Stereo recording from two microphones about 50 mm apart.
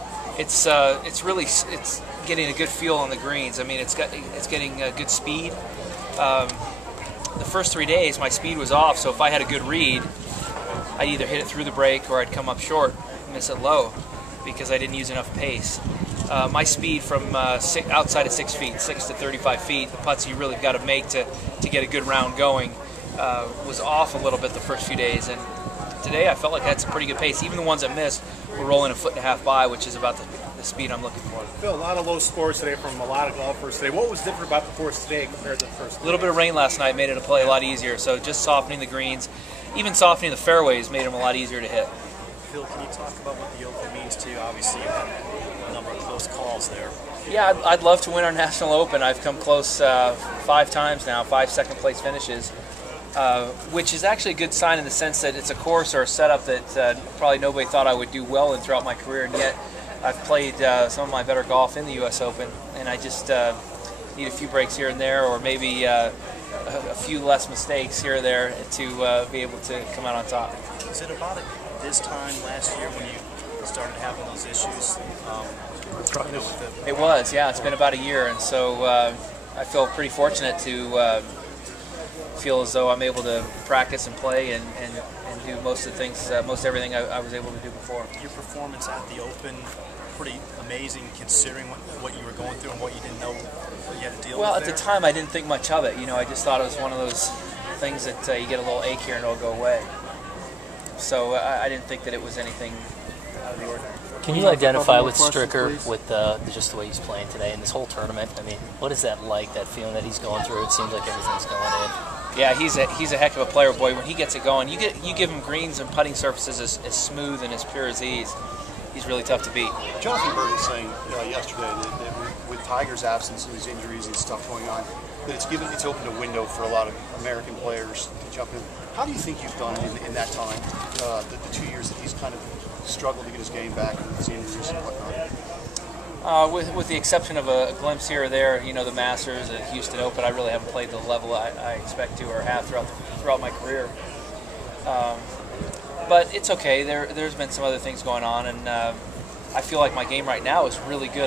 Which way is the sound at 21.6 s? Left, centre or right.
Centre.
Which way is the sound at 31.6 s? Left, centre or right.
Right.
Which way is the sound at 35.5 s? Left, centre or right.
Centre.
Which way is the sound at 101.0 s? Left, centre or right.
Centre.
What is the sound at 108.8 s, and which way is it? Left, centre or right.
Speech, right.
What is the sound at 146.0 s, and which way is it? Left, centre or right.
Speech, centre.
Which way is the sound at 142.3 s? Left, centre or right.
Centre.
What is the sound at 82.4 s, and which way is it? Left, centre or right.
Speech, centre.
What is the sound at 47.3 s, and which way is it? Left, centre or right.
Speech, centre.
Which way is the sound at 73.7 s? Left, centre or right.
Centre.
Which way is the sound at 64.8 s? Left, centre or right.
Centre.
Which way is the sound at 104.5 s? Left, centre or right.
Right.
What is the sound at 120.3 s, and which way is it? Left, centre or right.
Speech, centre.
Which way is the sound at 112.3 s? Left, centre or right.
Centre.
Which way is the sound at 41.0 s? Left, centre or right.
Centre.